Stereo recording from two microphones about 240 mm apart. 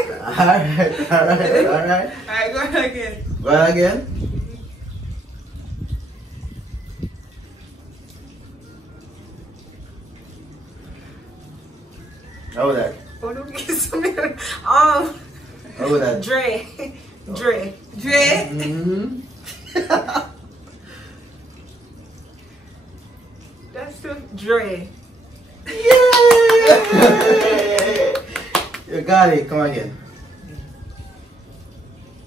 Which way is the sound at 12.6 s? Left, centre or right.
Centre.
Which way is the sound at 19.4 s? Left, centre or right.
Centre.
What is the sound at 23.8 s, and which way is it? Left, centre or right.
A woman's voice, centre.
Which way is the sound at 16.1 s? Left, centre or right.
Centre.